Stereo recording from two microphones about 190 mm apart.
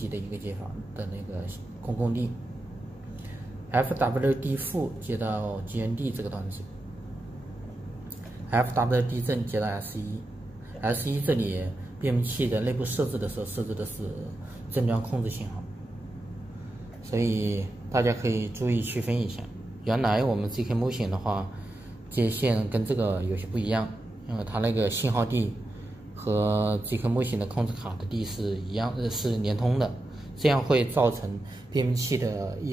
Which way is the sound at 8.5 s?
10° right (ahead or behind).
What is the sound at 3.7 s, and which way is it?
Speech, 10° right (ahead or behind).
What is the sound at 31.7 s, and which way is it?
Speech, 20° right (ahead or behind).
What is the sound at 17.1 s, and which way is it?
Speech, 15° right (ahead or behind).